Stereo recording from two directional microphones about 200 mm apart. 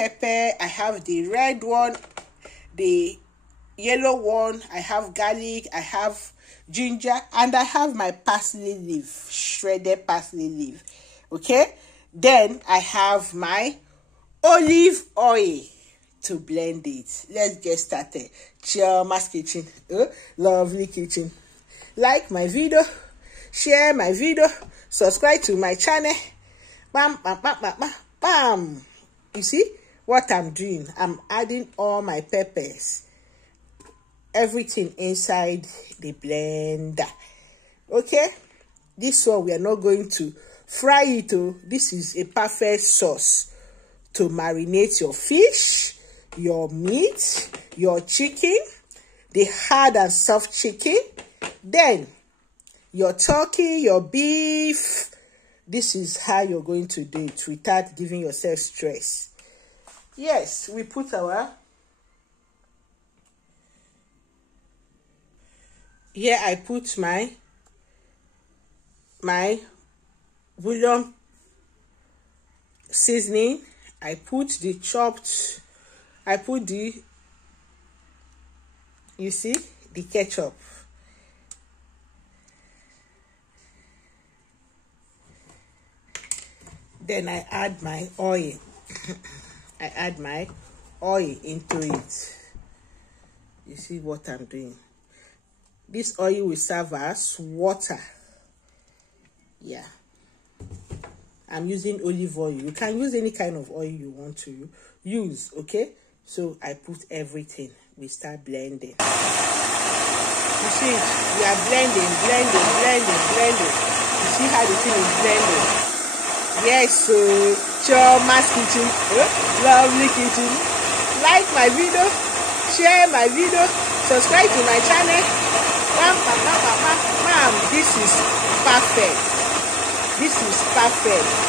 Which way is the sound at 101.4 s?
20° left (ahead or behind).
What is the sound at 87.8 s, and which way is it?
Speech, 10° left (ahead or behind).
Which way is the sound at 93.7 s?
15° left (ahead or behind).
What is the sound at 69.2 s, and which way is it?
Speech, 5° left (ahead or behind).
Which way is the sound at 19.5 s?
20° left (ahead or behind).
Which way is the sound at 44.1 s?
15° left (ahead or behind).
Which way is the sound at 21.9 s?
20° left (ahead or behind).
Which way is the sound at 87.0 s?
10° left (ahead or behind).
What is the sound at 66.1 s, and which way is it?
Speech, 5° left (ahead or behind).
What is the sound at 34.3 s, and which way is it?
Speech, 15° left (ahead or behind).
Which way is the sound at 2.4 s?
Centre (ahead or behind).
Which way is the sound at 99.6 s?
20° left (ahead or behind).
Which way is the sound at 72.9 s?
10° left (ahead or behind).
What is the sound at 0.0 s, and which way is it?
Speech, centre (ahead or behind).